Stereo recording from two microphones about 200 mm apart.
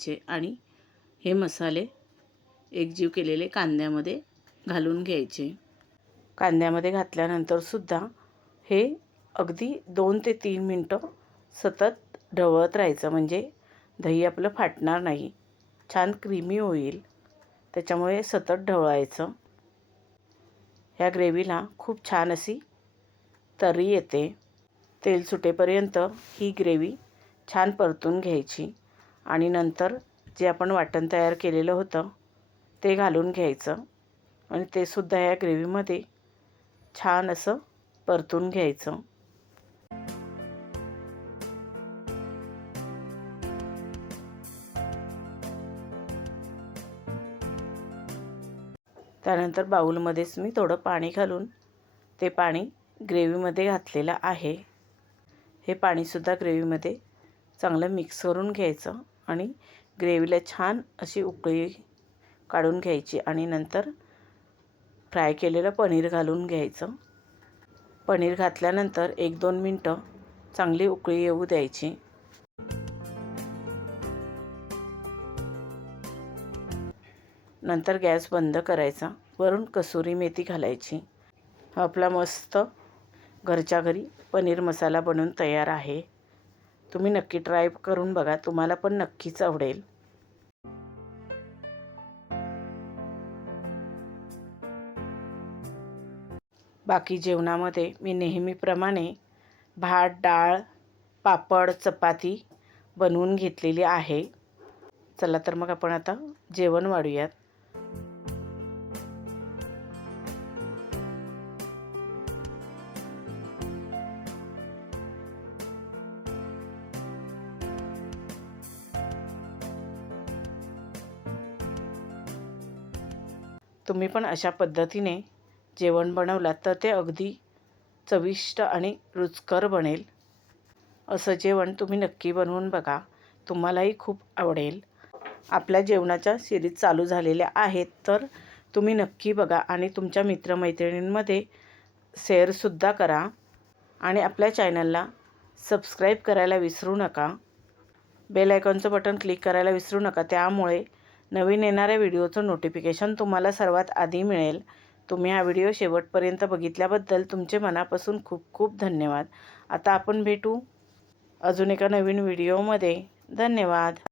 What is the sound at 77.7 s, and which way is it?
A woman's voice, 20° left (ahead or behind).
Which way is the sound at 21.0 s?
25° left (ahead or behind).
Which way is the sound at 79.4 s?
25° left (ahead or behind).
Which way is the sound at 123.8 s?
Centre (ahead or behind).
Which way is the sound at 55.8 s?
Centre (ahead or behind).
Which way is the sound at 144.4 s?
5° right (ahead or behind).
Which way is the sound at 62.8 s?
25° left (ahead or behind).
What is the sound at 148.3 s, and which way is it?
Speech, 5° right (ahead or behind).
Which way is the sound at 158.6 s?
5° left (ahead or behind).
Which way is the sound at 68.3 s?
20° left (ahead or behind).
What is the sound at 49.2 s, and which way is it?
Speech, 5° left (ahead or behind).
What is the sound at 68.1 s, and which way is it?
Speech, centre (ahead or behind).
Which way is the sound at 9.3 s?
5° left (ahead or behind).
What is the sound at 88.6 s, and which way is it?
A woman's voice, 25° left (ahead or behind).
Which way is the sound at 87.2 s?
25° left (ahead or behind).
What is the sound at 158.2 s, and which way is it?
Speech, 25° left (ahead or behind).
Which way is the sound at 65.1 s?
25° left (ahead or behind).